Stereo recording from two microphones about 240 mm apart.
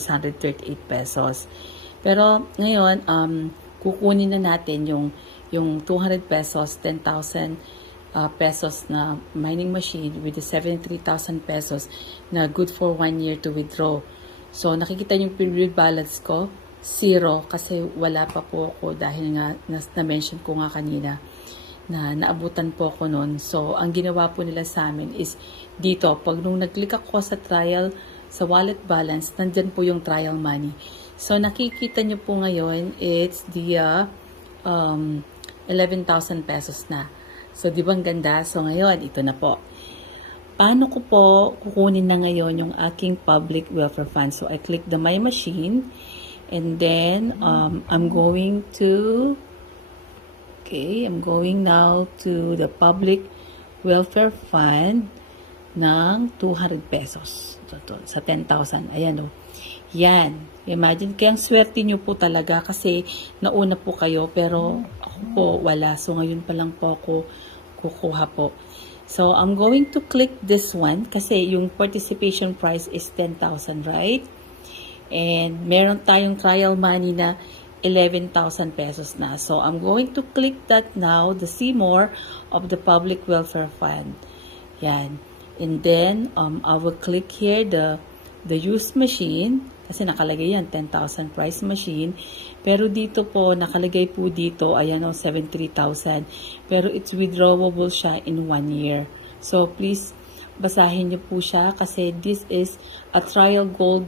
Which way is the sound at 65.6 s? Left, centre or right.
Right.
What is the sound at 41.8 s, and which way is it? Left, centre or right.
Speech, right.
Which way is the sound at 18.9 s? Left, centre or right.
Centre.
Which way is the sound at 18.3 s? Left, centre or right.
Right.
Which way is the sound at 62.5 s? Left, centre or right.
Right.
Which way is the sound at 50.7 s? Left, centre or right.
Right.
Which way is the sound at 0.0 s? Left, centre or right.
Right.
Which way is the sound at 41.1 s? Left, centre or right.
Right.